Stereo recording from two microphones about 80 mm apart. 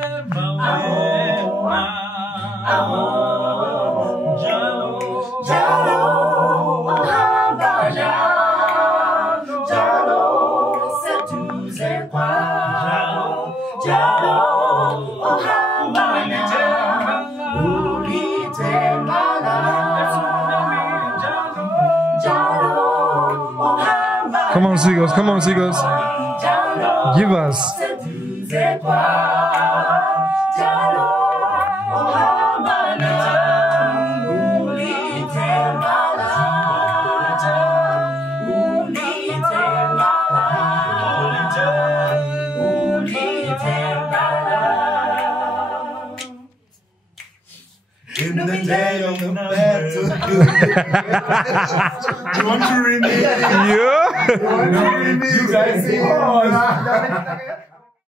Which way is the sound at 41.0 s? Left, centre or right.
Centre.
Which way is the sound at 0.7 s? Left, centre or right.
Right.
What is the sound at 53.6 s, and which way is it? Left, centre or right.
A man's voice, centre.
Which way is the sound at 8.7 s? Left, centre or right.
Centre.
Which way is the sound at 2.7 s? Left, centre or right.
Right.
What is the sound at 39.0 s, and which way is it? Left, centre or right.
A capella, centre.